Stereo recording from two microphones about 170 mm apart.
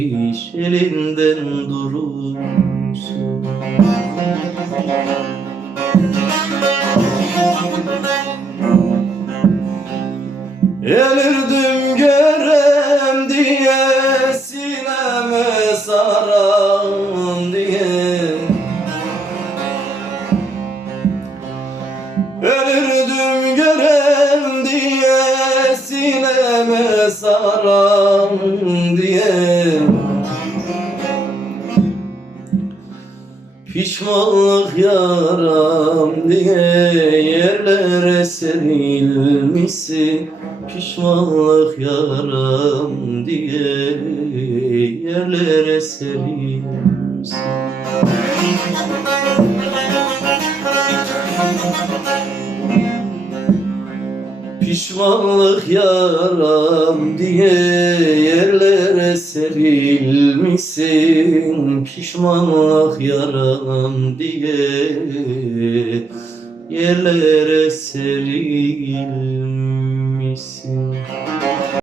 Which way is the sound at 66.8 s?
15° left (ahead or behind).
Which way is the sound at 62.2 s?
15° left (ahead or behind).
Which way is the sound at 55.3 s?
15° left (ahead or behind).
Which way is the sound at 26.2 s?
15° left (ahead or behind).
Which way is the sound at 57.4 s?
15° left (ahead or behind).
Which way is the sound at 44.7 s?
15° left (ahead or behind).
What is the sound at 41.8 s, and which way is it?
Mantra, 15° left (ahead or behind).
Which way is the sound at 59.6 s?
15° left (ahead or behind).